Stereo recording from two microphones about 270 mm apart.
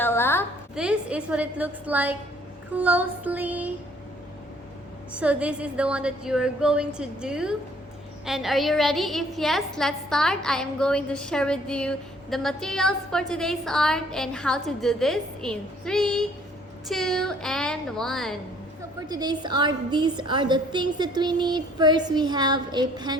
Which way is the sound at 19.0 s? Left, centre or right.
Centre.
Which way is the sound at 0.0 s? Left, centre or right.
Centre.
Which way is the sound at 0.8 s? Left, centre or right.
Centre.